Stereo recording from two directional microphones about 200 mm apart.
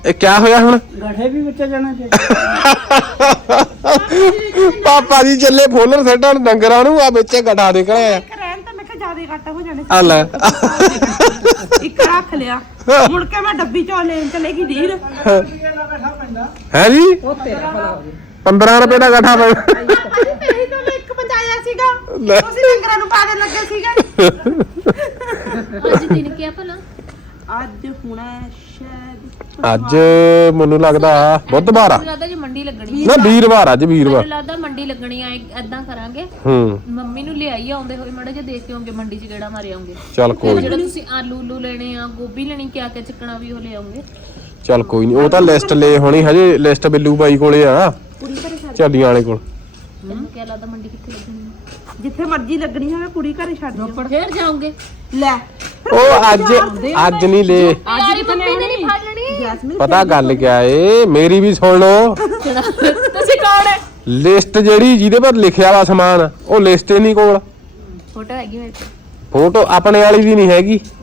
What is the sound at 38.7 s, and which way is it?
A man's voice, 10° right (ahead or behind).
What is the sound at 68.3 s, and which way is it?
A man's voice, 10° right (ahead or behind).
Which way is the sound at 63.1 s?
15° right (ahead or behind).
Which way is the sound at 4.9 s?
10° right (ahead or behind).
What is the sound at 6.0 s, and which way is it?
Speech, 5° right (ahead or behind).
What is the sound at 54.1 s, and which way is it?
A woman's voice, 55° right (ahead or behind).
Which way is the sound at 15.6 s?
55° right (ahead or behind).